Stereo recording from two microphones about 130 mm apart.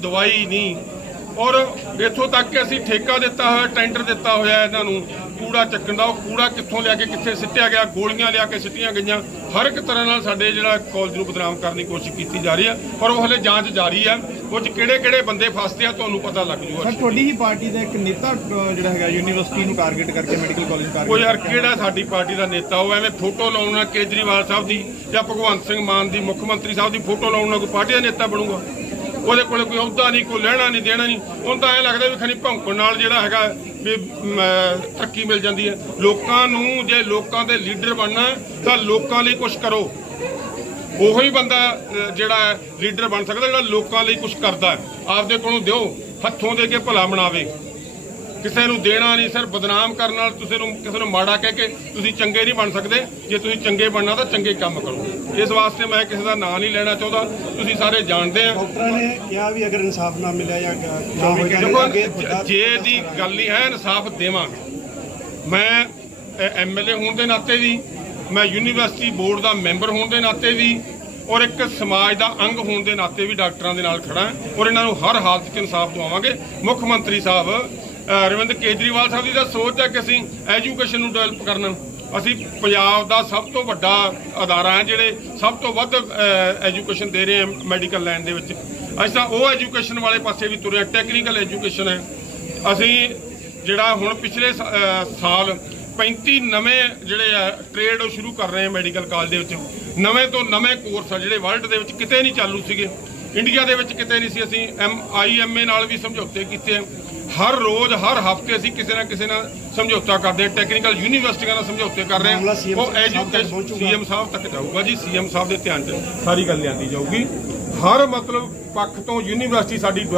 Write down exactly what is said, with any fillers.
ਦਵਾਈ ਨਹੀਂ ਔਰ ਇੱਥੋਂ ਤੱਕ ਕਿ ਅਸੀਂ ਠੇਕਾ ਦਿੱਤਾ ਹੋਇਆ, ਟੈਂਡਰ ਦਿੱਤਾ ਹੋਇਆ ਇਹਨਾਂ ਨੂੰ ਕੂੜਾ ਚੱਕਣ ਦਾ। ਉਹ ਕੂੜਾ ਕਿੱਥੋਂ ਲਿਆ ਕੇ ਕਿੱਥੇ ਸਿੱਟਿਆ ਗਿਆ, ਗੋਲੀਆਂ ਲਿਆ ਕੇ ਸਿੱਟੀਆਂ ਗਈਆਂ। ਹਰ ਇੱਕ ਤਰ੍ਹਾਂ ਨਾਲ ਸਾਡੇ ਜਿਹੜਾ ਕਾਲਜ ਨੂੰ ਬਦਨਾਮ ਕਰਨ ਦੀ ਕੋਸ਼ਿਸ਼ ਕੀਤੀ ਜਾ ਰਹੀ ਹੈ, ਪਰ ਉਹ ਹਲੇ ਜਾਂਚ ਜਾਰੀ ਹੈ। ਕੁਝ ਕਿਹੜੇ ਕਿਹੜੇ ਬੰਦੇ ਫਸਦੇ ਆ ਤੁਹਾਨੂੰ ਪਤਾ ਲੱਗ ਜੂਗਾ। ਸਰ ਤੁਹਾਡੀ ਹੀ ਪਾਰਟੀ ਦਾ ਇੱਕ ਨੇਤਾ ਜਿਹੜਾ ਹੈਗਾ ਯੂਨੀਵਰਸਿਟੀ ਨੂੰ ਟਾਰਗੇਟ ਕਰਕੇ ਮੈਡੀਕਲ ਕਾਲਜ ਟਾਰਗੇਟ ਉਹ ਯਾਰ ਕਿਹੜਾ ਸਾਡੀ ਪਾਰਟੀ ਦਾ ਨੇਤਾ? ਉਹ ਐਵੇਂ ਫੋਟੋ ਲਾਉਣ ਨਾਲ ਕੇਜਰੀਵਾਲ ਸਾਹਿਬ ਦੀ ਜਾਂ ਭਗਵੰਤ ਸਿੰਘ ਮਾਨ ਦੀ ਮੁੱਖ ਮੰਤਰੀ ਸਾਹਿਬ ਦੀ ਫੋਟੋ ਲਾਉਣ ਨਾਲ ਕੋਈ ਪਾਰਟੀ ਦਾ ਨੇਤਾ ਬਣੂਗਾ? ਉਹਦੇ ਕੋਲ ਕੋਈ ਅਹੁਦਾ ਨਹੀਂ, ਕੋਈ ਲੈਣਾ ਨਹੀਂ ਦੇਣਾ ਨਹੀਂ। ਹੁਣ ਤਾਂ ਐਂ ਲੱਗਦਾ ਵੀ ਖਨੀ ਭੌਂਕਣ ਨਾਲ ਜਿਹੜਾ ਹੈਗਾ ਵੀ ਤਰੱਕੀ ਮਿਲ ਜਾਂਦੀ ਹੈ। ਲੋਕਾਂ ਨੂੰ ਜੇ ਲੋਕਾਂ ਦੇ ਲੀਡਰ ਬਣਨਾ ਤਾਂ ਲੋਕਾਂ ਲਈ ਕੁਛ ਕਰੋ। ਉਹੀ ਬੰਦਾ ਜਿਹੜਾ ਲੀਡਰ ਬਣ ਸਕਦਾ ਜਿਹੜਾ ਲੋਕਾਂ ਲਈ ਕੁਛ ਕਰਦਾ। ਆਪਦੇ ਕੋਲੋਂ ਦਿਓ, ਹੱਥੋਂ ਦੇ ਕੇ ਭਲਾ ਬਣਾਵੇ। ਕਿਸੇ ਨੂੰ ਦੇਣਾ ਨਹੀਂ, ਸਿਰਫ ਬਦਨਾਮ ਕਰਨ ਨਾਲ ਤੁਸੀਂ ਨੂੰ ਕਿਸੇ ਨੂੰ ਮਾੜਾ ਕਹਿ ਕੇ ਤੁਸੀਂ ਚੰਗੇ ਨਹੀਂ ਬਣ ਸਕਦੇ। ਜੇ ਤੁਸੀਂ ਚੰਗੇ ਬਣਨਾ ਤਾਂ ਚੰਗੇ ਕੰਮ ਕਰੋ। ਇਸ ਵਾਸਤੇ ਮੈਂ ਕਿਸੇ ਦਾ ਨਾਂ ਨਹੀਂ ਲੈਣਾ ਚਾਹੁੰਦਾ, ਤੁਸੀਂ ਸਾਰੇ ਜਾਣਦੇ ਆ। ਡਾਕਟਰਾਂ ਨੇ ਕਿਹਾ ਵੀ ਅਗਰ ਇਨਸਾਫ ਨਾ ਮਿਲਿਆ ਜਾਂ ਦੇਖੋ ਜੇ ਦੀ ਗੱਲ ਨਹੀਂ ਹੈ, ਇਨਸਾਫ ਦੇਵਾਂਗੇ। ਮੈਂ ਐਮ ਐਲ ਏ ਹੋਣ ਦੇ ਨਾਤੇ ਵੀ, ਮੈਂ ਯੂਨੀਵਰਸਿਟੀ ਬੋਰਡ ਦਾ ਮੈਂਬਰ ਹੋਣ ਦੇ ਨਾਤੇ ਵੀ, ਔਰ ਇੱਕ ਸਮਾਜ ਦਾ ਅੰਗ ਹੋਣ ਦੇ ਨਾਤੇ ਵੀ ਡਾਕਟਰਾਂ ਦੇ ਨਾਲ ਖੜਾ ਔਰ ਇਹਨਾਂ ਨੂੰ ਹਰ ਹਾਲਤ 'ਚ ਇਨਸਾਫ ਦਿਵਾਵਾਂਗੇ। ਮੁੱਖ ਮੰਤਰੀ ਸਾਹਿਬ ਅਰਵਿੰਦ ਕੇਜਰੀਵਾਲ ਸਾਹਿਬ ਦੀ ਤਾਂ ਸੋਚ ਹੈ ਕਿ ਅਸੀਂ ਐਜੂਕੇਸ਼ਨ ਨੂੰ ਡਿਵੈਲਪ ਕਰਨਾ। ਅਸੀਂ ਪੰਜਾਬ ਦਾ ਸਭ ਤੋਂ ਵੱਡਾ ਅਦਾਰਾ ਹੈ ਜਿਹੜੇ ਸਭ ਤੋਂ ਵੱਧ ਐਜੂਕੇਸ਼ਨ ਦੇ ਰਹੇ ਹਾਂ ਮੈਡੀਕਲ ਲਾਈਨ ਦੇ ਵਿੱਚ। ਅਸੀਂ ਤਾਂ ਉਹ ਐਜੂਕੇਸ਼ਨ ਵਾਲੇ ਪਾਸੇ ਵੀ ਤੁਰੇ, ਟੈਕਨੀਕਲ ਐਜੂਕੇਸ਼ਨ ਹੈ। ਅਸੀਂ ਜਿਹੜਾ ਹੁਣ ਪਿਛਲੇ ਸਾਲ ਪੈਂਤੀ ਨਵੇਂ ਜਿਹੜੇ ਆ ਟ੍ਰੇਡ ਉਹ ਸ਼ੁਰੂ ਕਰ ਰਹੇ ਹਾਂ ਮੈਡੀਕਲ ਕਾਲਜ ਦੇ ਵਿੱਚ। ਨਵੇਂ ਤੋਂ ਨਵੇਂ ਕੋਰਸ ਆ ਜਿਹੜੇ ਵਰਲਡ ਦੇ ਵਿੱਚ ਕਿਤੇ ਨਹੀਂ ਚਾਲੂ ਸੀਗੇ, ਇੰਡੀਆ ਦੇ ਵਿੱਚ ਕਿਤੇ ਨਹੀਂ ਸੀ। ਅਸੀਂ ਐਮ ਆਈ ਐਮ ਏ ਨਾਲ ਵੀ ਸਮਝੌਤੇ ਕੀਤੇ। ਹਰ ਰੋਜ਼ ਹਰ ਹਫ਼ਤੇ ਅਸੀਂ ਕਿਸੇ ਨਾ ਕਿਸੇ ਨਾਲ ਸਮਝੌਤਾ ਕਰਦੇ ਹਾਂ। ਟੈਕਨੀਕਲ ਯੂਨੀਵਰਸਿਟੀਆਂ ਨਾਲ ਸਮਝੌਤੇ ਕਰ ਰਹੇ ਹਾਂ। ਉਹ ਐਜੂਕੇਸ਼ਨ ਸੀ ਐਮ ਸਾਹਿਬ ਤੱਕ ਜਾਊਗਾ ਜੀ। ਸੀ ਐਮ ਸਾਹਿਬ ਦੇ ਧਿਆਨ 'ਚ ਸਾਰੀ ਗੱਲ ਲਿਆਂਦੀ ਜਾਊਗੀ। ਹਰ ਮਤਲਬ ਪੱਖ ਤੋਂ ਯੂਨੀਵਰਸਿਟੀ ਸਾਡੀ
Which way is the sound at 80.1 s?
15° left (ahead or behind).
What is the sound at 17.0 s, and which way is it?
Speech, 60° right (ahead or behind).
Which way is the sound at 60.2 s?
35° left (ahead or behind).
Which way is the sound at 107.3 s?
20° left (ahead or behind).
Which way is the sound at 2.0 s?
20° left (ahead or behind).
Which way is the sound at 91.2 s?
15° left (ahead or behind).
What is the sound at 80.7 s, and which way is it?
Speech, 20° left (ahead or behind).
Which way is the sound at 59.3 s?
60° left (ahead or behind).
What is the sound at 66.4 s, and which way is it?
Speech, 15° left (ahead or behind).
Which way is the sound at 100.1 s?
15° left (ahead or behind).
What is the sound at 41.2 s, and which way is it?
A man's voice, 15° left (ahead or behind).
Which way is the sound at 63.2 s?
15° left (ahead or behind).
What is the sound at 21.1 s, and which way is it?
Speech, 15° left (ahead or behind).